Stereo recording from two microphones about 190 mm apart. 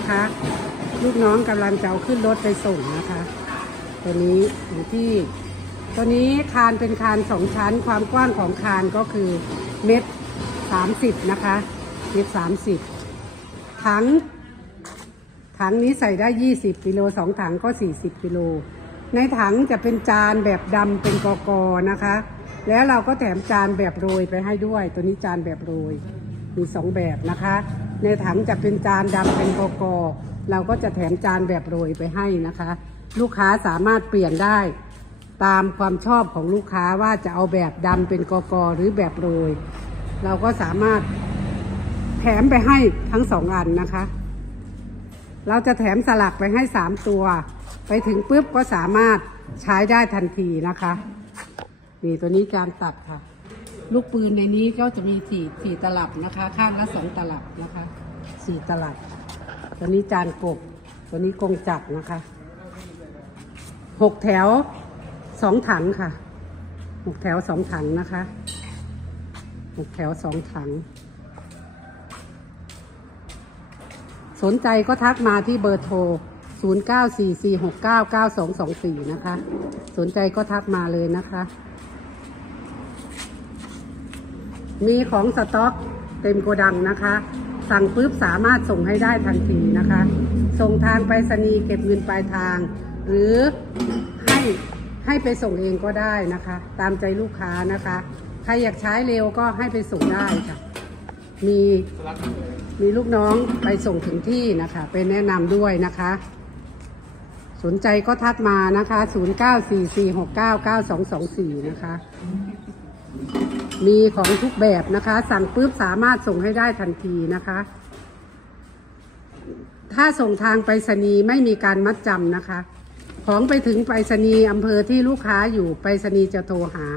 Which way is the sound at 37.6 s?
Centre (ahead or behind).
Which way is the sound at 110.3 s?
5° left (ahead or behind).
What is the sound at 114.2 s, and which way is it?
A woman's voice, centre (ahead or behind).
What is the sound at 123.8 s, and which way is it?
Speech, centre (ahead or behind).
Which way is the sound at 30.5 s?
10° left (ahead or behind).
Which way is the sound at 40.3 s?
Centre (ahead or behind).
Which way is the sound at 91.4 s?
10° right (ahead or behind).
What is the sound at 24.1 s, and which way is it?
A woman's voice, 10° left (ahead or behind).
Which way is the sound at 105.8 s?
Centre (ahead or behind).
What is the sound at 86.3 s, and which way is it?
A woman's voice, 10° left (ahead or behind).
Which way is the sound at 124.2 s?
15° left (ahead or behind).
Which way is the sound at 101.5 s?
10° right (ahead or behind).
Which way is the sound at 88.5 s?
10° left (ahead or behind).